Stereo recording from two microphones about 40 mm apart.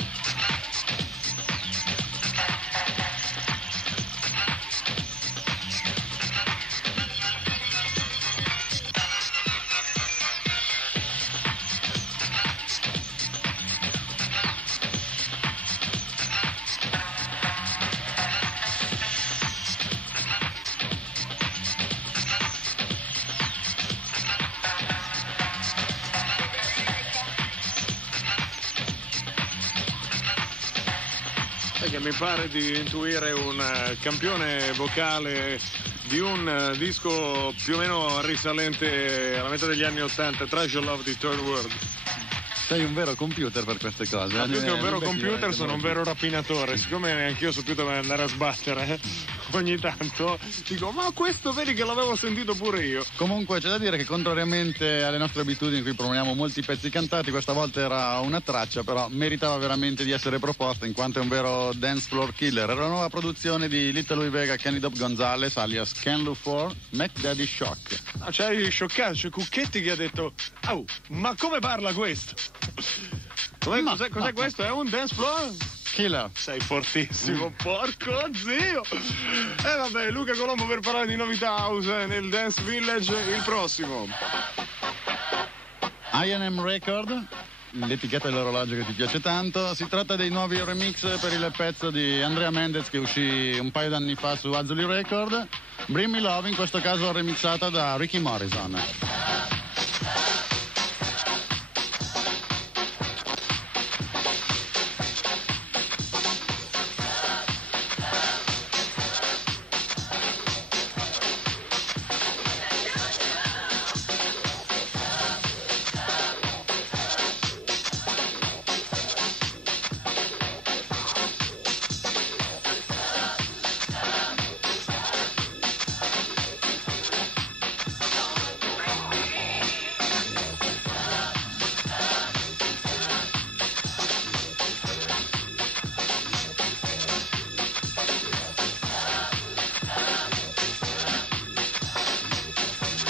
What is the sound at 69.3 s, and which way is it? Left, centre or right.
Speech, centre.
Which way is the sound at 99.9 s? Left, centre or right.
Left.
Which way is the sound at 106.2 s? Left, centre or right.
Left.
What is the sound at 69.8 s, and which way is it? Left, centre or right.
Speech, left.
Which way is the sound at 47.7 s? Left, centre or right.
Left.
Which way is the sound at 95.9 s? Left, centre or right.
Left.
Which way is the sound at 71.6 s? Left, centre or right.
Left.